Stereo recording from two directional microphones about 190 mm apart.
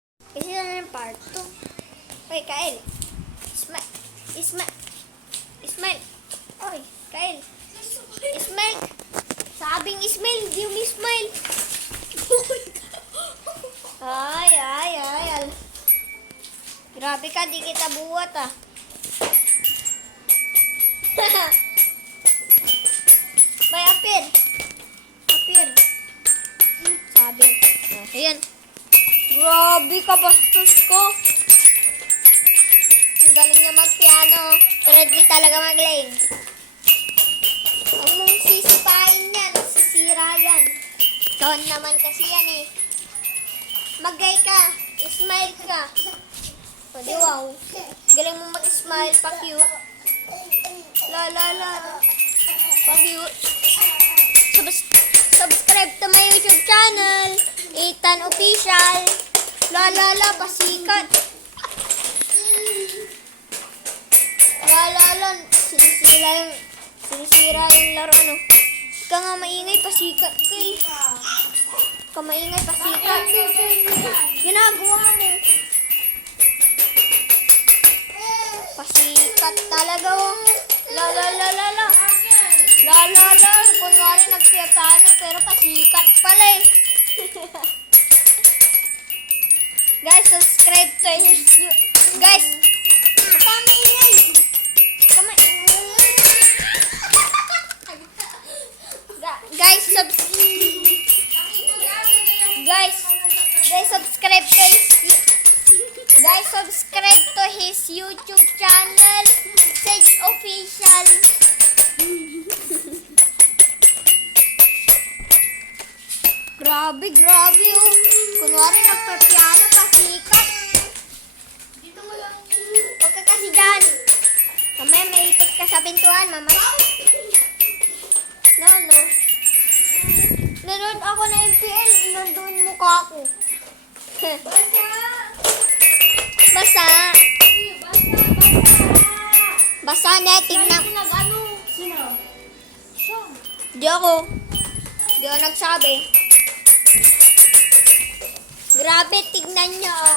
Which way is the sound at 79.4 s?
10° left (ahead or behind).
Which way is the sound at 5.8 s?
10° right (ahead or behind).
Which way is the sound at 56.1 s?
15° left (ahead or behind).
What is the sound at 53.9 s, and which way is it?
Music, 60° left (ahead or behind).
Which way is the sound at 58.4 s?
15° left (ahead or behind).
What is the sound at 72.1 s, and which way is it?
A child's voice, 15° right (ahead or behind).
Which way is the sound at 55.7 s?
15° left (ahead or behind).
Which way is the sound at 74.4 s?
35° left (ahead or behind).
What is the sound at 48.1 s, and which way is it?
A woman's voice, 10° right (ahead or behind).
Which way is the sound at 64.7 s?
20° right (ahead or behind).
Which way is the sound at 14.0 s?
5° right (ahead or behind).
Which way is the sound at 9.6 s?
10° left (ahead or behind).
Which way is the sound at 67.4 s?
15° left (ahead or behind).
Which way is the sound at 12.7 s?
35° left (ahead or behind).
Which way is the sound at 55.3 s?
55° left (ahead or behind).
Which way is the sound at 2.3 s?
5° right (ahead or behind).